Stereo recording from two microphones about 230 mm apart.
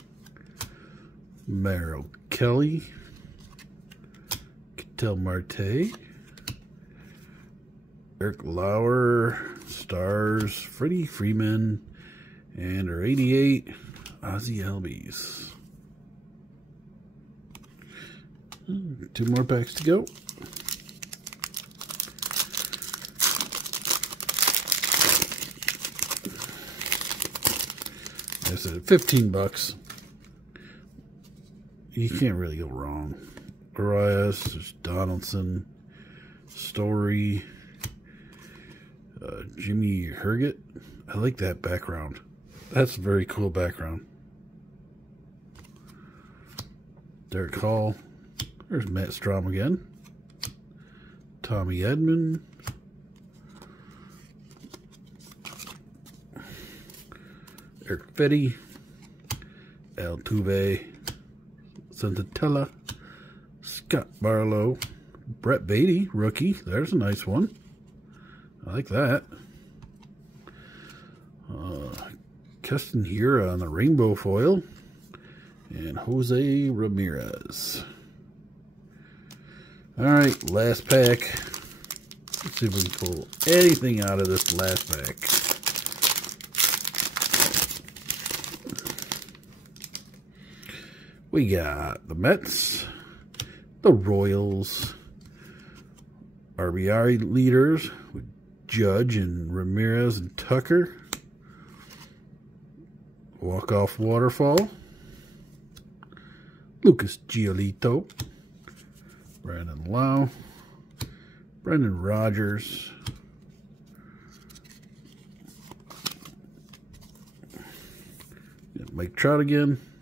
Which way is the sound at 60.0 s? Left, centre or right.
Centre.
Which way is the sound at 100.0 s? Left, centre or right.
Centre.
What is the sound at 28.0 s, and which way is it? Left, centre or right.
Speech, centre.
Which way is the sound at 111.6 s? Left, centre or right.
Centre.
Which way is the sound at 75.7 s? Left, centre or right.
Centre.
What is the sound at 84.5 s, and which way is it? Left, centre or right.
Crumpling, centre.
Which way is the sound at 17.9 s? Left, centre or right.
Centre.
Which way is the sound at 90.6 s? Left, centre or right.
Centre.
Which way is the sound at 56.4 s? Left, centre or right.
Centre.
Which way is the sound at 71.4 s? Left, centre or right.
Centre.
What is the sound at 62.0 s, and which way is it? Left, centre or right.
Speech, centre.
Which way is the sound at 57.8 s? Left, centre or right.
Centre.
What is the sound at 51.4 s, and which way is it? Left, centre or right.
Speech, centre.